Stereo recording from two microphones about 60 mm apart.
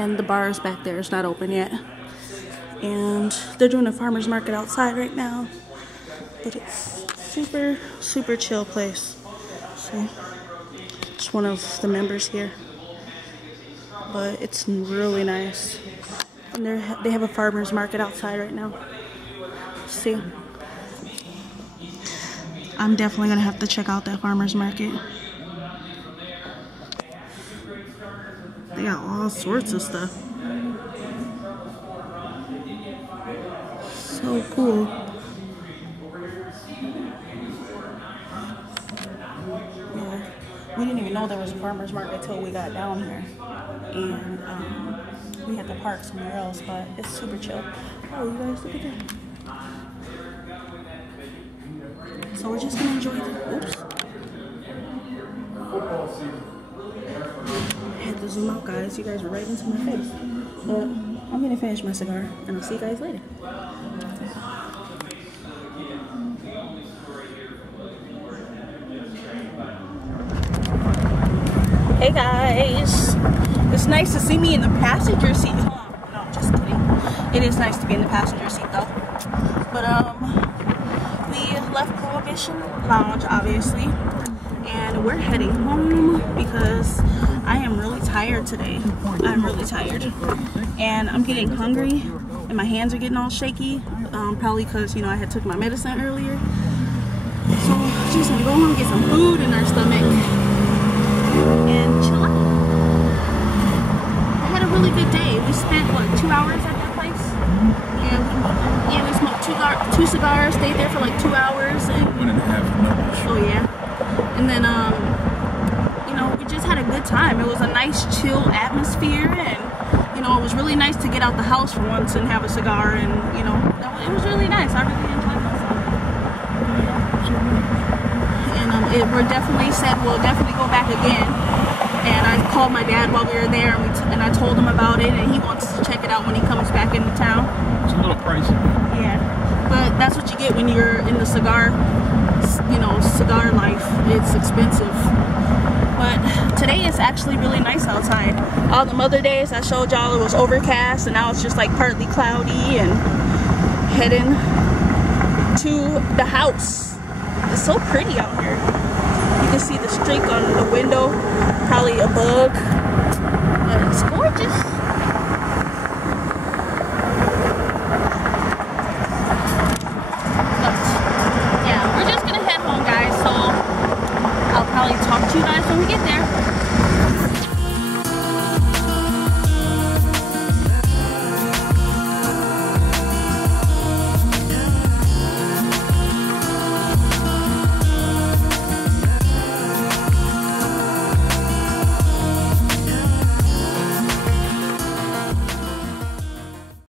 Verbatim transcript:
And the bars back there is not open yet. And they're doing a farmer's market outside right now. But it's super, super chill place. So, it's one of the members here. But it's really nice. And they they have a farmer's market outside right now. See? I'm definitely gonna have to check out that farmer's market. They got all sorts of stuff. So cool. Yeah. We didn't even know there was a farmer's market till we got down here. And um, we had to park somewhere else, but it's super chill. Oh, you guys, look at that. So we're just gonna enjoy the, oops. I had to zoom out, guys. You guys were right into my face. But I'm gonna finish my cigar, and I'll see you guys later. Hey guys. It's nice to see me in the passenger seat. No, just kidding. It is nice to be in the passenger seat though. But um, we left Prohibition Lounge, obviously, and we're heading home because I am really tired today. I'm really tired, and I'm getting hungry, and my hands are getting all shaky. Um, probably because you know I had took my medicine earlier. So just gonna go home and get some food in our stomach and chill out. Really good day. We spent what two hours at that place, and we, yeah, we smoked two two cigars. Stayed there for like two hours and one and a half. No. Oh yeah, and then um, you know, we just had a good time. It was a nice, chill atmosphere, and you know, it was really nice to get out the house for once and have a cigar, and you know, it was really nice. I really enjoyed myself. And um, it, we're definitely said we'll definitely go back again. And I called my dad while we were there, and, we t and I told him about it, and he wants to check it out when he comes back into town. It's a little pricey. Yeah, but that's what you get when you're in the cigar, you know, cigar life. It's expensive. But today is actually really nice outside. All the other days I showed y'all it was overcast, and now it's just like partly cloudy, and heading to the house. It's so pretty out here. You can see the streak on the window, probably a bug, but it's gorgeous. But yeah, we're just gonna head home, guys, so I'll probably talk to you guys when we get there.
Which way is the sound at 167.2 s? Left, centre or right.
Right.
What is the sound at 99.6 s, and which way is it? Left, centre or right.
Speech, left.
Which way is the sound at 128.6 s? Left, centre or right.
Centre.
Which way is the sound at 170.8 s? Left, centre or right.
Left.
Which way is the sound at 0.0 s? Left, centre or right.
Centre.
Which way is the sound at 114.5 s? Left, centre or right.
Centre.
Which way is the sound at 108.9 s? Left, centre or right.
Centre.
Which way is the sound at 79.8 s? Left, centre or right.
Centre.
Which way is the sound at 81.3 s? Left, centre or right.
Centre.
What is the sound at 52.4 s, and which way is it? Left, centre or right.
A woman's voice, centre.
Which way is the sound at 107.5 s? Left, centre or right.
Centre.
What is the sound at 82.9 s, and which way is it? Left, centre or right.
Speech, centre.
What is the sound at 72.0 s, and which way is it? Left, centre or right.
Speech, centre.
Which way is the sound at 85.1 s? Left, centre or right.
Centre.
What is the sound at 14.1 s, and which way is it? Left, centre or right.
Speech, centre.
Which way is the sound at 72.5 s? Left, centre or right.
Centre.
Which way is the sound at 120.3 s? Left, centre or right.
Centre.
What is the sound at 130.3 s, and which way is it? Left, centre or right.
Speech, centre.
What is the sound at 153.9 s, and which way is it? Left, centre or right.
Vehicle, centre.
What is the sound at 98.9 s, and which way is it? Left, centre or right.
Speech, left.